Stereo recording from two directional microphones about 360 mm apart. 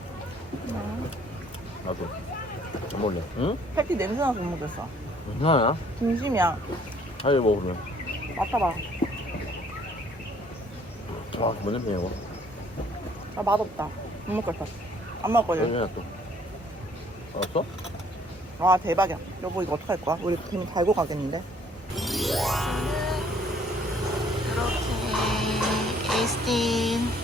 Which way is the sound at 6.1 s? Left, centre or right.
Centre.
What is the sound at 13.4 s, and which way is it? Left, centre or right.
Speech, centre.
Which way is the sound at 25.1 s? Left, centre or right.
Centre.